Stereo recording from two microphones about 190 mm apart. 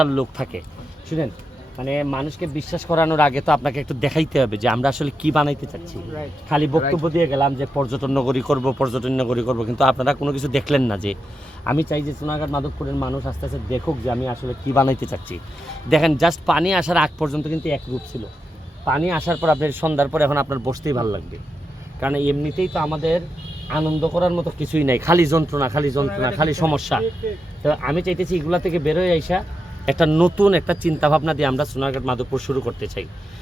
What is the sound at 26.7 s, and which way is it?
Speech, centre (ahead or behind).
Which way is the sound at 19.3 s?
10° right (ahead or behind).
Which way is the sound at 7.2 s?
20° right (ahead or behind).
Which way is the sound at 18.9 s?
Centre (ahead or behind).